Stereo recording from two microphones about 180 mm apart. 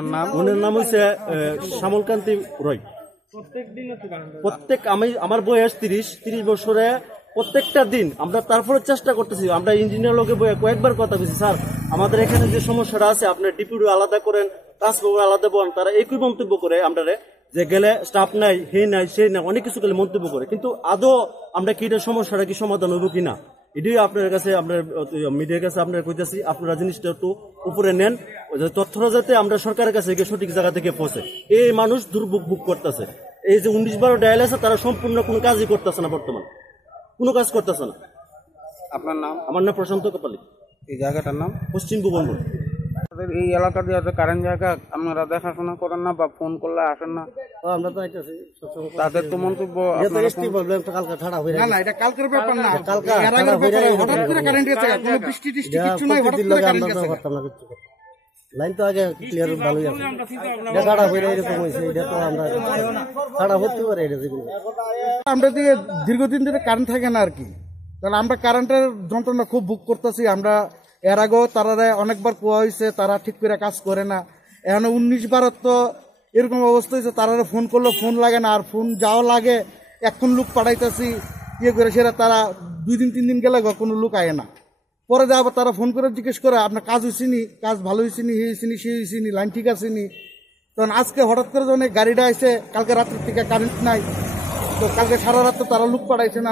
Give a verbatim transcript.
ওনার নাম হচ্ছে শ্যামলকান্তি রয়। প্রত্যেক আমি আমার বয়স তিরিশ তিরিশ বছরে প্রত্যেকটা দিন আমরা তারপরে চেষ্টা করতেছি। আমরা ইঞ্জিনিয়ার লোকে কয়েকবার কথা বলছি, স্যার আমাদের এখানে যে সমস্যাটা আছে আপনার ডিপিউটি আলাদা করেন, ট্রান্সফর্মার আলাদা বলেন। তারা একই মন্তব্য করে আমরা যে গেলে স্টাফ নাই, হে নাই, সে নাই, অনেক কিছু গেলে মন্তব্য করে। কিন্তু আদৌ আমরা কি এটা সমস্যাটা কি সমাধান হইব কিনা এটাই আপনার কাছে আপনার মিডিয়ার কাছে আপনার কইতেছি। আপনারা জিনিসটা একটু উপরে নেন, তথ্যটা যাতে আমরা সরকারের কাছে সঠিক জায়গা থেকে পৌঁছে। এই মানুষ দুর্ভোগ ভোগ করতেছে। এই যে উনিশ বারো ডায়াল আছে তারা সম্পূর্ণ কোনো কাজই করতেছে না, বর্তমান কোনো কাজ করতেছে না। আপনার নাম? আমার নাম প্রশান্ত কপালি। এই জায়গাটার নাম পশ্চিম ভুবনপুর। এই এলাকা দিয়ে কারেন্ট জায়গা আপনারা দেখাশোনা করেন না বা ফোন করলে আসেন না? আমরা তো আইতাছি, তাদের তো মন্তব্য কালকে ঠাড়া হয়ে না, এটা কালকের ব্যাপার না, কালকে হঠাৎ করে কারেন্ট গেছে, কোনো বৃষ্টি টিষ্টি কিছু নাই, হঠাৎ করে কারেন্ট গেছে। লাইন তো আগে ক্লিয়ার ভালোই আছে, এটা ঠাড়া হয়ে এরকম হয়েছে, এটা তো আমরা ঠাড়া হতে পারে। এটা যেগুলো আমরা দিকে দীর্ঘদিন ধরে কারেন্ট থাকে না আর কি, তাহলে আমরা কারেন্টের যন্ত্রণা খুব বুক করতেছি। আমরা এর আগেও তারা অনেকবার কোয়া হয়েছে, তারা ঠিক করে কাজ করে না। এখন উনিশ বারত তো এরকম অবস্থা হয়েছে, তারা ফোন করলে ফোন লাগে না, আর ফোন যাও লাগে এখন লোক পাঠাইতেছি ইয়ে করে, সেটা তারা দুই দিন তিন দিন গেলে কোনো লোক আয় না। পরে যাবো তারা ফোন করে জিজ্ঞেস করে আপনার কাজ হয়েছে নি, কাজ ভালো হয়েছে নি, হয়েছে নি, সে হয়েছে নি, লাইন ঠিক আছে নি। তখন আজকে হঠাৎ করে যখন গাড়িটা আসে, কালকে রাত্রের থেকে কারেন্ট নাই, তো কালকে সারা রাত তো তারা লোক পাঠাইছে না।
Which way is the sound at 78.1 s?
Centre (ahead or behind).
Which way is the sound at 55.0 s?
20° right (ahead or behind).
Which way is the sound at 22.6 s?
40° right (ahead or behind).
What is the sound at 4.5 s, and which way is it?
A man's voice, centre (ahead or behind).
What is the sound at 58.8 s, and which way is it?
Speech, centre (ahead or behind).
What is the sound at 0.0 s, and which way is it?
A man's voice, centre (ahead or behind).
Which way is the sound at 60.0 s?
70° right (ahead or behind).